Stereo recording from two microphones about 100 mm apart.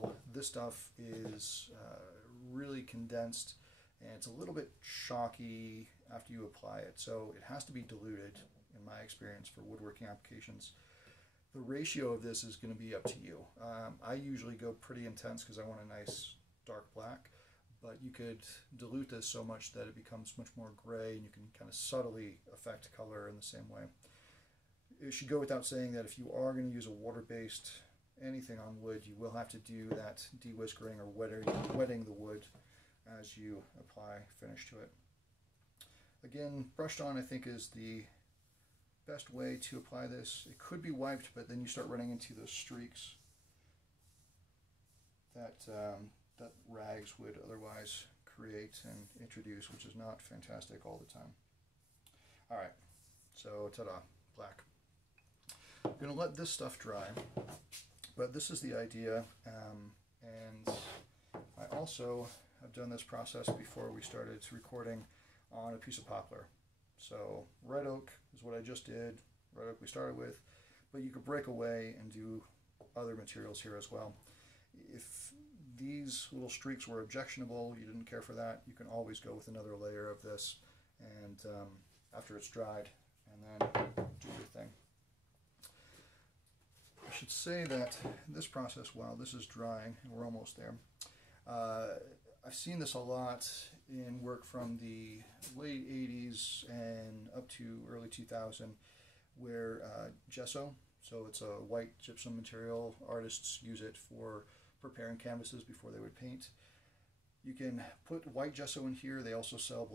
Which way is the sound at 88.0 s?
20° left (ahead or behind).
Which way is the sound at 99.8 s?
5° left (ahead or behind).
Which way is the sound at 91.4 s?
20° left (ahead or behind).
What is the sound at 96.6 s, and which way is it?
Speech, 25° left (ahead or behind).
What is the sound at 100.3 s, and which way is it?
Speech, 20° left (ahead or behind).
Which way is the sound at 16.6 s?
30° left (ahead or behind).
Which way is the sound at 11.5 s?
15° left (ahead or behind).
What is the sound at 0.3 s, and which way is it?
Speech, 25° left (ahead or behind).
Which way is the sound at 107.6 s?
20° left (ahead or behind).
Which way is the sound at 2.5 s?
20° left (ahead or behind).